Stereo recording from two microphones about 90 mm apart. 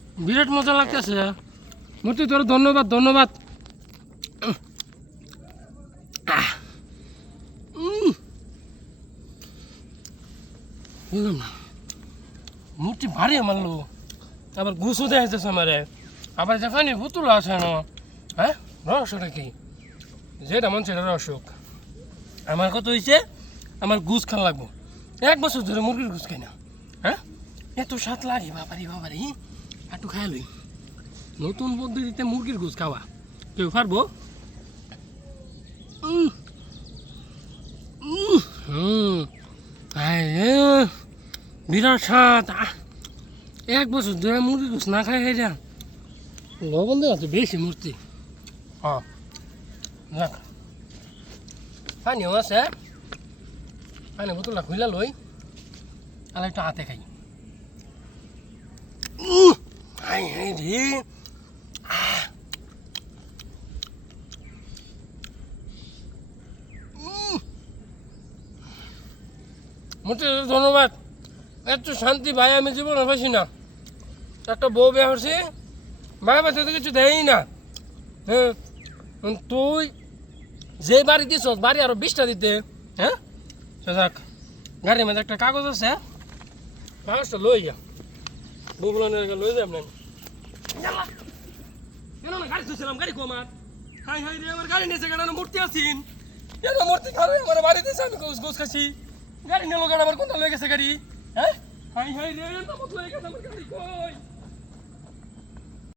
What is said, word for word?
বিরাট মজা লাগতেছে মূর্তি তোর ধন্যবাদ ধন্যবাদ মূর্তি ভারী মারলো আবার ঘুষও দেখাইতেছে আমারে আবার যেখানে পুতুল আছে না হ্যাঁ রহস্যটা কি যেটা মন সেটা রহস্য আমার কত হয়েছে আমার ঘুষ খান লাগবো এক বছর ধরে মুরগির ঘুষ খাই না হ্যাঁ এত স্বাদ লাগে বাবারি বাবারি একটু খাই লই নতুন পদ্ধতিতে মুরগির ঘুষ খাওয়া কেউ পারবো হুম বিরাট স্বাদ এক বছর ধরে মুরগির ঘুষ না খাই খাই যান লবণ দেওয়া তো বেশি মূর্তি হ্যাঁ যাক পানিও আছে পানি বোতলটা খুলে লই আর একটু হাতে খাই হাই হাই রে মূর্তি ধন্যবাদ এত শান্তি ভাই আমি জীবনে পাইছি না একটা বউ বিয়ে করছি ভাই বাচ্চা তো কিছু দেয়ই না হ্যাঁ তুই যে বাড়ি দিস বাড়ি আরো বিশটা দিতে হ্যাঁ যাক গাড়ির মধ্যে একটা কাগজ আছে কাগজটা লই যা বউগুলো লই যাম না কেন না গাড়ি চলছিলাম গাড়ি কমার হাই হাই রে আমার গাড়ি নিয়েছে গাড়ি মূর্তি আছিন কেন মূর্তি খাবে আমার বাড়ি দিয়েছে আমি গোস গোস খাচ্ছি গাড়ি নিলো গাড়ি আমার কোনটা লয়ে গেছে গাড়ি হ্যাঁ হাই হাই রে মত লয়ে গেছে আমার গাড়ি কই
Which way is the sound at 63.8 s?
30° left (ahead or behind).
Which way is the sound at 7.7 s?
5° right (ahead or behind).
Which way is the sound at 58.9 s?
15° left (ahead or behind).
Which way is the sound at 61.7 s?
35° left (ahead or behind).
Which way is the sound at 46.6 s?
30° right (ahead or behind).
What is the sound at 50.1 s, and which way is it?
Speech, 30° left (ahead or behind).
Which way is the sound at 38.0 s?
15° right (ahead or behind).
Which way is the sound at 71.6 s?
45° left (ahead or behind).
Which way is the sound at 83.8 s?
30° left (ahead or behind).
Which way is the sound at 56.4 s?
20° left (ahead or behind).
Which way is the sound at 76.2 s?
35° left (ahead or behind).